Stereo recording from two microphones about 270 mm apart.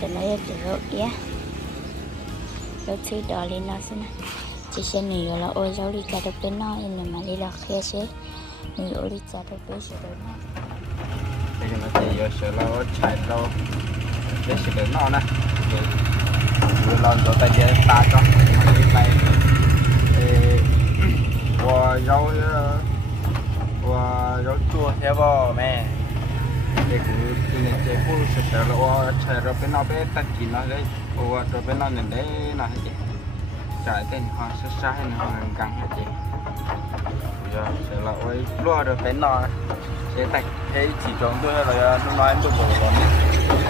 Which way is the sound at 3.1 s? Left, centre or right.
Centre.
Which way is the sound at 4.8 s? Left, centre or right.
Centre.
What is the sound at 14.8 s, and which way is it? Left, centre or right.
Vehicle, centre.